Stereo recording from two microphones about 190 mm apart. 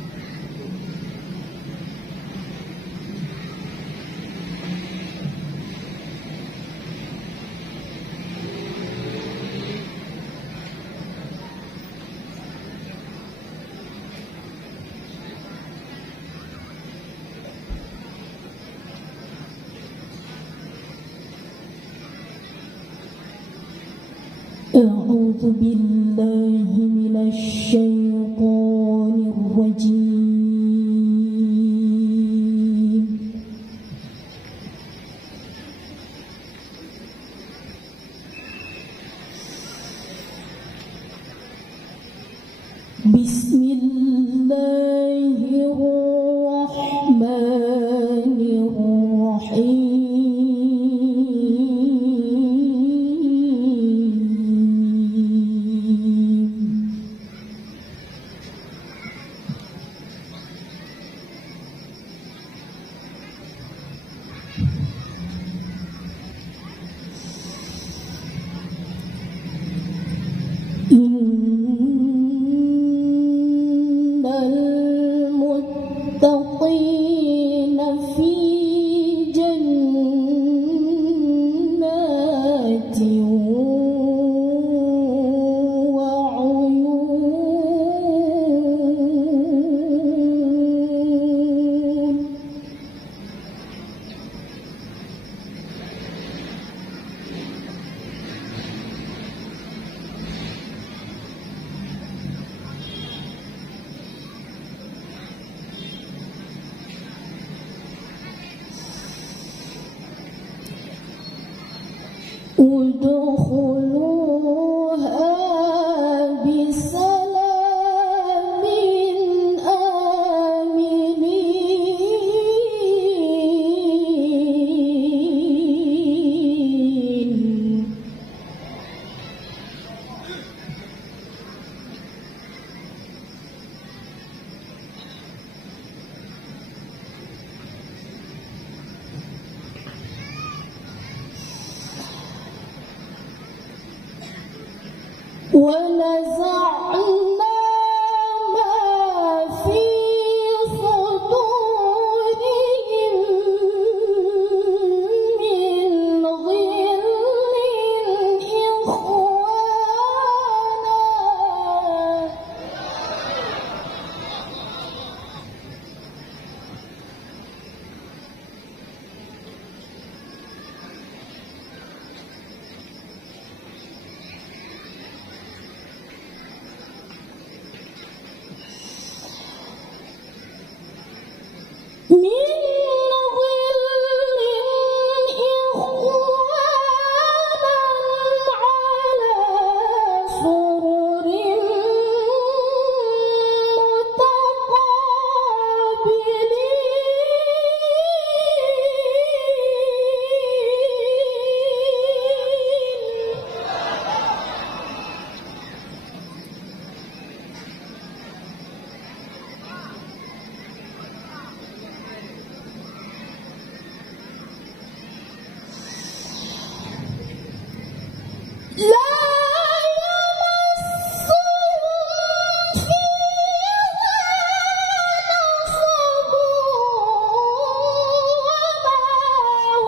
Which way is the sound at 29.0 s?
20° right (ahead or behind).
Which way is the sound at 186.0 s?
15° right (ahead or behind).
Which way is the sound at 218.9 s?
15° right (ahead or behind).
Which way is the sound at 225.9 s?
20° right (ahead or behind).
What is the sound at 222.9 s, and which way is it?
Music, 20° right (ahead or behind).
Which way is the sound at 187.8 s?
20° right (ahead or behind).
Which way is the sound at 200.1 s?
15° right (ahead or behind).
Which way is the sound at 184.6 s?
20° right (ahead or behind).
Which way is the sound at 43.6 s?
15° right (ahead or behind).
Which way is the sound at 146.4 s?
15° right (ahead or behind).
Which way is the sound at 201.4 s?
65° right (ahead or behind).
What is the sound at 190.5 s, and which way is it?
Music, 20° right (ahead or behind).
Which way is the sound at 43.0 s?
20° right (ahead or behind).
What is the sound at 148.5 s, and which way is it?
Music, 20° right (ahead or behind).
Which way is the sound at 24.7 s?
20° right (ahead or behind).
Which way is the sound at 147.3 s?
15° right (ahead or behind).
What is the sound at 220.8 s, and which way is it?
Music, 40° right (ahead or behind).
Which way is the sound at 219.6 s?
15° right (ahead or behind).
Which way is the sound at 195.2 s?
15° right (ahead or behind).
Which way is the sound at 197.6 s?
20° right (ahead or behind).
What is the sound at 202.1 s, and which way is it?
Music, 65° right (ahead or behind).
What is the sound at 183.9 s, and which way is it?
Humming, 15° right (ahead or behind).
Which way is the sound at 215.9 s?
65° left (ahead or behind).